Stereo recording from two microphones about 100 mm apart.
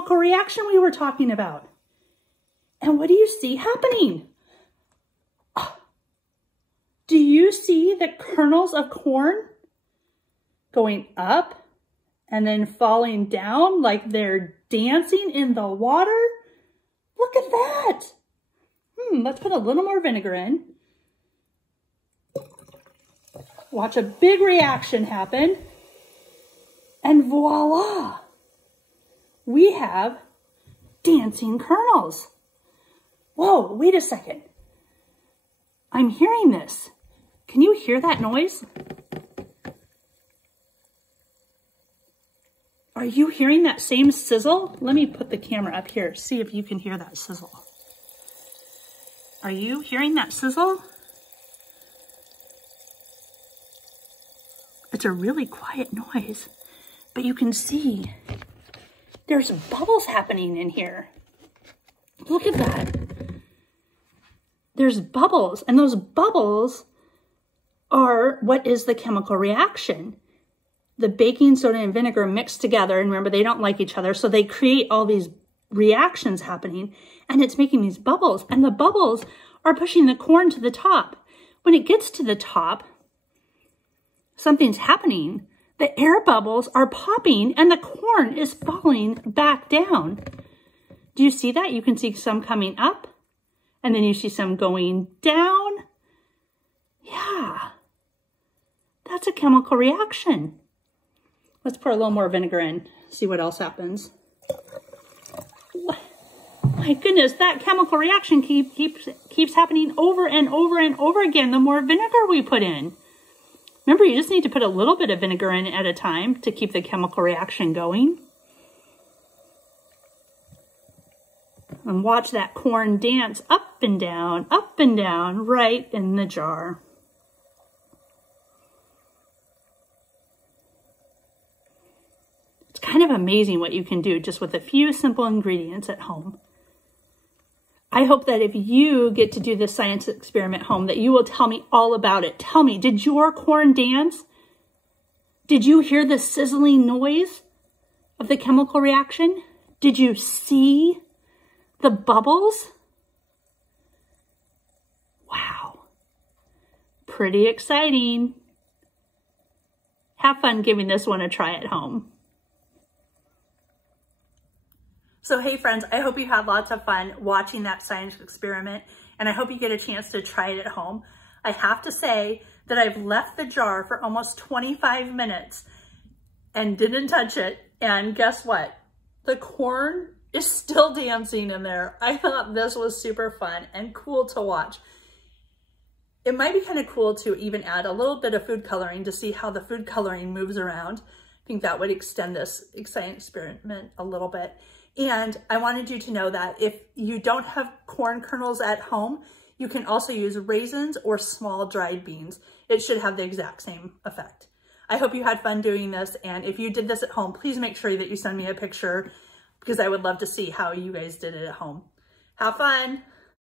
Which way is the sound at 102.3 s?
20° left (ahead or behind).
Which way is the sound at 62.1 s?
15° left (ahead or behind).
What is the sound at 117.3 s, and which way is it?
Speech, 15° left (ahead or behind).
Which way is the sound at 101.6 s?
5° left (ahead or behind).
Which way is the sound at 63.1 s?
10° left (ahead or behind).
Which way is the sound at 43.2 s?
20° left (ahead or behind).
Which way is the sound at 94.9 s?
10° left (ahead or behind).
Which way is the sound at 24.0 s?
30° left (ahead or behind).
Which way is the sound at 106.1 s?
30° left (ahead or behind).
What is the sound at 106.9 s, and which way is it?
Speech, 15° left (ahead or behind).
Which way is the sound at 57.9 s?
10° left (ahead or behind).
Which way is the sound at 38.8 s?
90° left.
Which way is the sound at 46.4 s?
10° left (ahead or behind).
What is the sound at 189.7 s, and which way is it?
Speech, 40° left (ahead or behind).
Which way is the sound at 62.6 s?
5° left (ahead or behind).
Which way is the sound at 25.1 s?
30° left (ahead or behind).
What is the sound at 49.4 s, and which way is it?
A woman's voice, 5° left (ahead or behind).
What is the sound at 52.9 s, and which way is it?
Water, 65° left (ahead or behind).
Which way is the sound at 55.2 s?
5° left (ahead or behind).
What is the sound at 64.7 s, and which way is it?
A woman's voice, 5° left (ahead or behind).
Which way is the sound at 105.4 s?
25° left (ahead or behind).